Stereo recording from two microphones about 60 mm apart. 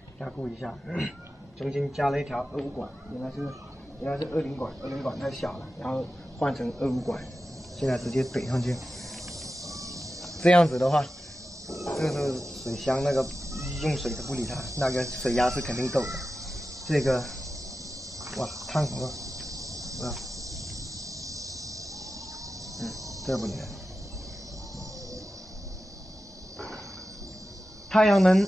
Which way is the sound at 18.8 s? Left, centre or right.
Right.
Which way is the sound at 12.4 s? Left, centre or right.
Right.